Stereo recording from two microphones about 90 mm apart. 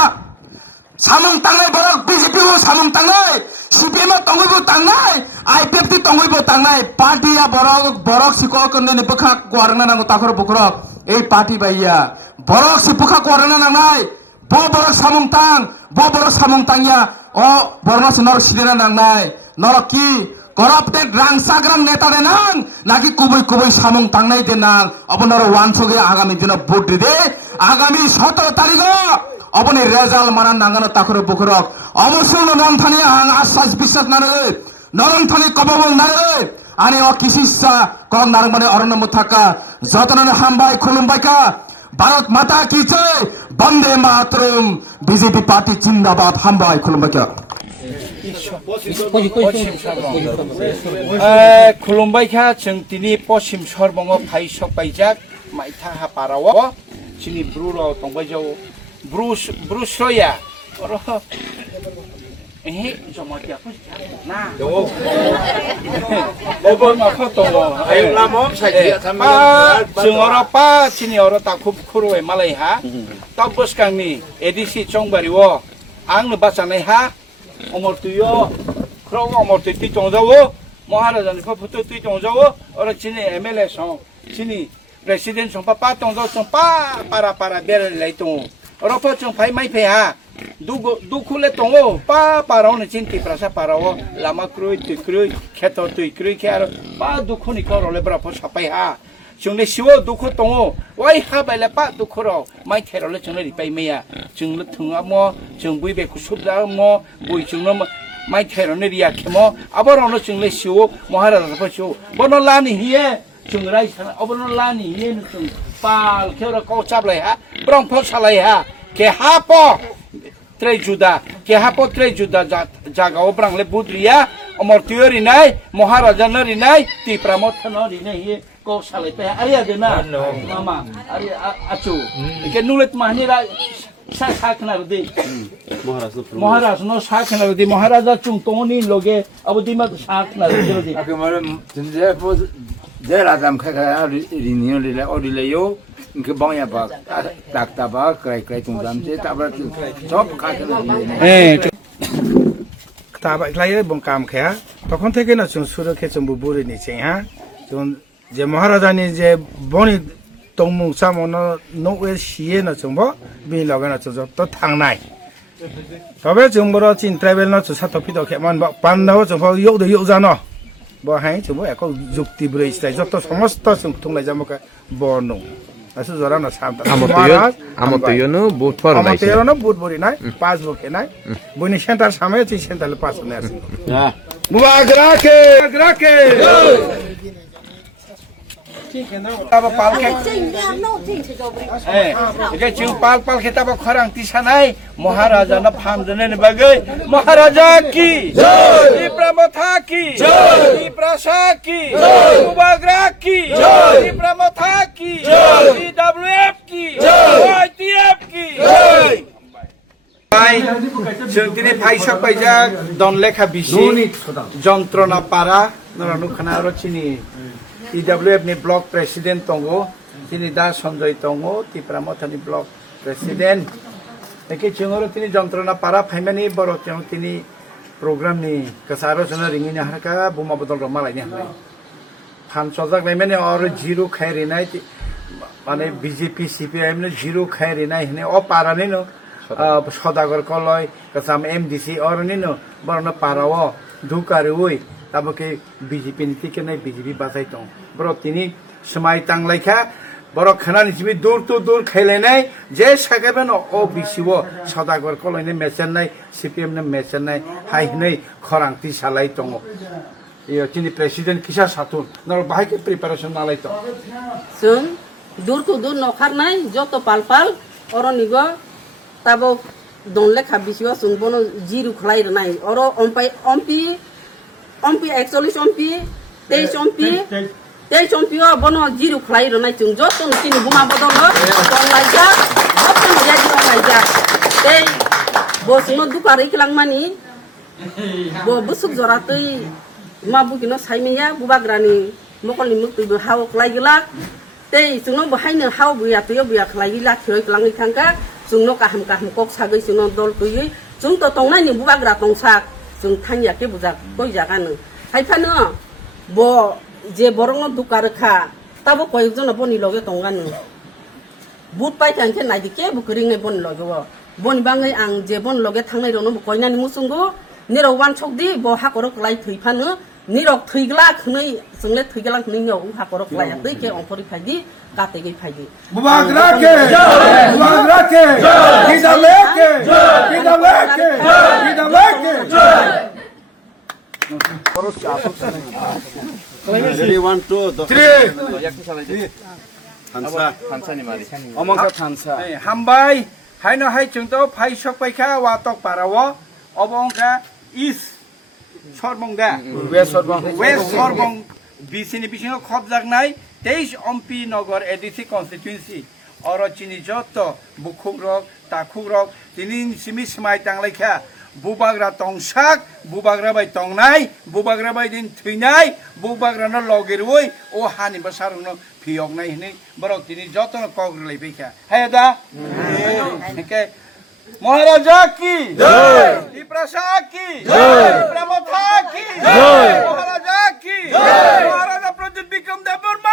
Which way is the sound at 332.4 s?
20° left (ahead or behind).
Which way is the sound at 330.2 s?
20° left (ahead or behind).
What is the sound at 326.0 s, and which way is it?
A man's voice, 25° left (ahead or behind).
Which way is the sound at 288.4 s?
25° left (ahead or behind).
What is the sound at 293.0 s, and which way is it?
A woman's voice, 25° left (ahead or behind).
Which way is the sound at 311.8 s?
35° left (ahead or behind).